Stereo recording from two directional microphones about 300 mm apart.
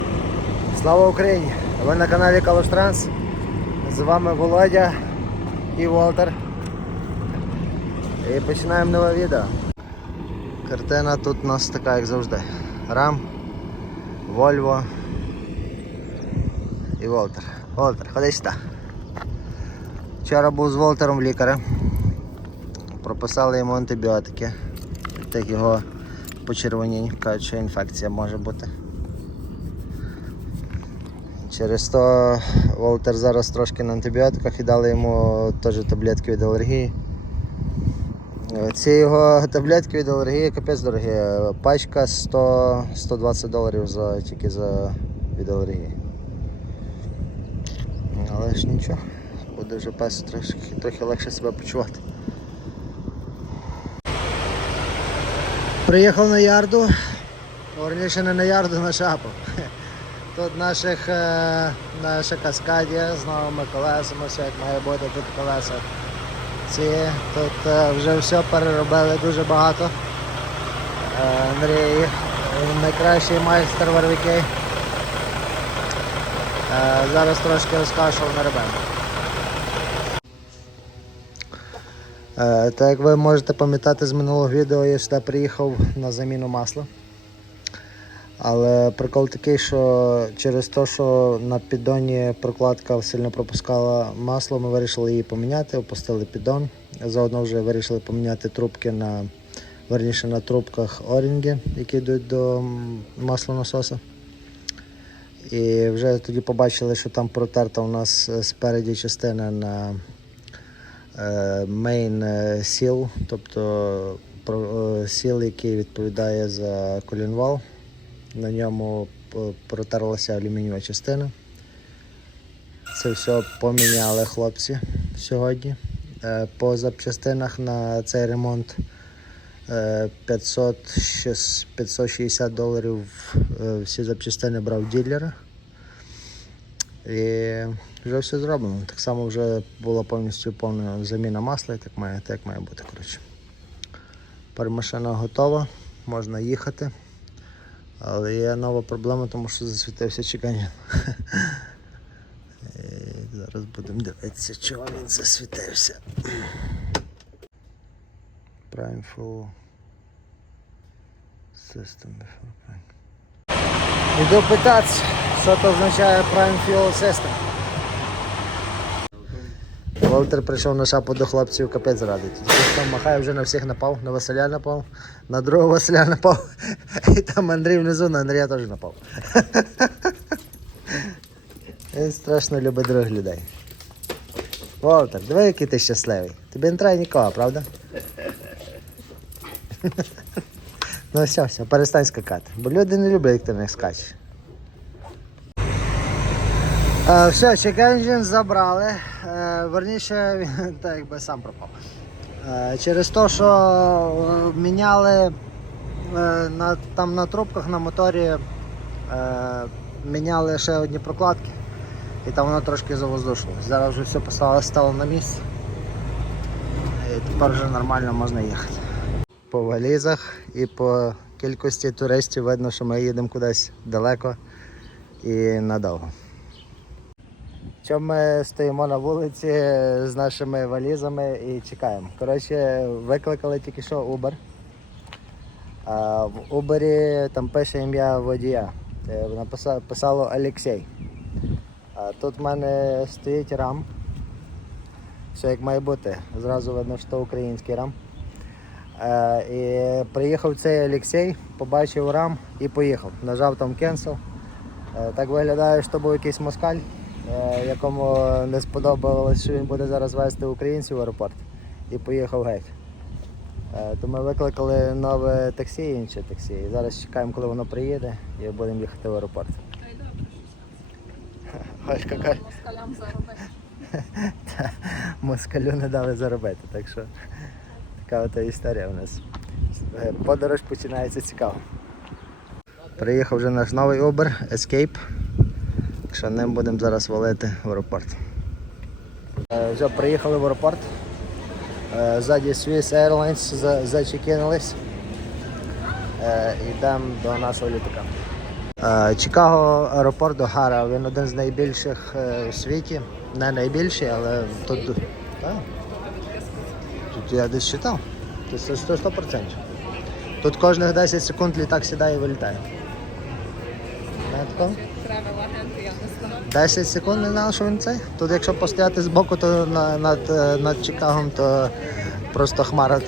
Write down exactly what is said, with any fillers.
Слава Україні! Ви на каналі Калуштранс. З вами Володя і Волтер. І починаємо нове відео. Картина тут у нас така, як завжди. Рам, Вольво і Волтер. Волтер, ходи сюди. Вчора був з Волтером в лікаря. Прописали йому антибіотики. Так його почервонінь, кажуть, що інфекція може бути. Через то Волтер зараз трошки на антибіотиках і дали йому теж таблетки від алергії. Ці його таблетки від алергії капець дорогі. Пачка сто - сто двадцять доларів за, тільки за від алергії. Але ж нічого, буде вже пес трохи, трохи легше себе почувати. Приїхав на ярду, верніше не на ярду, на шапу. Тут наших, наша каскадія з новими колесами, все як має бути, тут колеса ці, тут вже все переробили дуже багато. Андрій найкращий майстер варвіки. Зараз трошки розкажу, що ми робимо. Так як ви можете пам'ятати з минулого відео, я сюди приїхав на заміну масла. Але прикол такий, що через те, що на піддоні прокладка сильно пропускала масло, ми вирішили її поміняти, опустили піддон. Заодно вже вирішили поміняти трубки на, верніше на трубках орінги, які йдуть до маслонасоса. І вже тоді побачили, що там протерта у нас спереді частина на main seal, тобто seal, який відповідає за колінвал. На ньому протерлася алюмінієва частина. Це все поміняли хлопці сьогодні. По запчастинах на цей ремонт п'ятсот - п'ятсот шістдесят доларів всі запчастини брав дилера. І вже все зроблено. Так само вже була повністю повна заміна масла, так має, так має бути. Коротше. Тепер машина готова, можна їхати. Але є нова проблема, тому що засвітився чеканін. Зараз будемо дивитися, чого він засвітився. Prime full system before prime. Іду питатися, що то означає Prime Fuel System. Волтер прийшов на шапу до хлопців, капець радить. Хтось там махає, вже на всіх напав, на Василя напав, на другого Василя напав, і там Андрій внизу, на Андрія теж напав. Він страшно любить других людей. Волтер, диви, який ти щасливий. Тобі не треба нікого, правда? Ну все, все, перестань скакати, бо люди не люблять, як ти на них скачеш. Uh, все, чек-енджин забрали, uh, верніше він так якби сам пропав. Uh, через те, що uh, міняли uh, на, там на трубках на моторі, uh, міняли ще одні прокладки і там воно трошки завоздушилось. Зараз вже все поставили, стало на місце і тепер вже нормально можна їхати. По валізах і по кількості туристів видно, що ми їдемо кудись далеко і надовго. Що ми стоїмо на вулиці з нашими валізами і чекаємо. Коротше, викликали тільки що Uber. А в Uber там пише ім'я водія. Написало Олексій. А тут в мене стоїть рам. Все як має бути. Зразу видно, що український рам. А, і приїхав цей Олексій, побачив рам і поїхав. Нажав там cancel. А, так виглядає, що був якийсь москаль, якому не сподобалось, що він буде зараз везти українців в аеропорт, і поїхав геть. То ми викликали нове таксі, інше таксі, і зараз чекаємо, коли воно приїде, і будемо їхати в аеропорт. Москалям заробити. Москалю не дали заробити, так що така от історія у нас. Подорож починається цікаво. Приїхав вже наш новий Uber, Escape. Що ним будемо зараз валити в аеропорт. Вже приїхали в аеропорт. Ззаді Swiss Airlines зачекінились. Йдемо до нашого літака. Чикаго аеропорт Огара, він один з найбільших у світі. Не найбільший, але тут... Тут я десь читав. Це сто відсотків. Тут кожних десять секунд літак сідає і вилітає. Не такого? десять секунд не знав, що він цей. Тут якщо постояти збоку, то над, над Чикагом, то просто хмара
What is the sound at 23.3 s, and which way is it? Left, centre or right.
Speech, centre.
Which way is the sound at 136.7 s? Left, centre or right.
Centre.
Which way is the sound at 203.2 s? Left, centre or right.
Centre.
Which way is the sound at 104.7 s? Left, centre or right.
Centre.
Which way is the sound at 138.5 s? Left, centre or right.
Centre.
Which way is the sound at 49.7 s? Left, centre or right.
Centre.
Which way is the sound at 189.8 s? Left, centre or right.
Centre.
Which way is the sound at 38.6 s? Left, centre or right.
Centre.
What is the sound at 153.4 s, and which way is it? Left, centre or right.
Speech, left.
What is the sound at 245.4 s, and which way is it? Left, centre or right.
Speech, centre.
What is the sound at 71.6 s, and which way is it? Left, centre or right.
Speech, centre.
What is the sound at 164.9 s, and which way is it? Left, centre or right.
Speech, centre.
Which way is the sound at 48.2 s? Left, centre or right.
Centre.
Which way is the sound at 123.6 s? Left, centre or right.
Centre.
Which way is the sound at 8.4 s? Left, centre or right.
Centre.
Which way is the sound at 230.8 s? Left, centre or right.
Centre.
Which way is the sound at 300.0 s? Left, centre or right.
Centre.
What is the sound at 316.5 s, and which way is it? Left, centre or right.
Speech, centre.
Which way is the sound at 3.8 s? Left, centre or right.
Centre.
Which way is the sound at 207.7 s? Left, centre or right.
Centre.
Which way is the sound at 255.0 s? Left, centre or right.
Centre.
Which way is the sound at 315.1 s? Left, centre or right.
Left.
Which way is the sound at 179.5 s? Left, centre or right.
Centre.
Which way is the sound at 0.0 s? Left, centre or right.
Left.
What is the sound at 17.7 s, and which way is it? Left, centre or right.
Speech, centre.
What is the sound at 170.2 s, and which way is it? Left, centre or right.
Speech, centre.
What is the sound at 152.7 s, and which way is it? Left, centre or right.
Snoring, centre.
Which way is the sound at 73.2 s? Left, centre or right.
Centre.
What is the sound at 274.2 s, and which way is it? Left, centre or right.
Speech, centre.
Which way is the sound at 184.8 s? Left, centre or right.
Centre.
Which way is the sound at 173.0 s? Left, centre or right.
Centre.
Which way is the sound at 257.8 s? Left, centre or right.
Centre.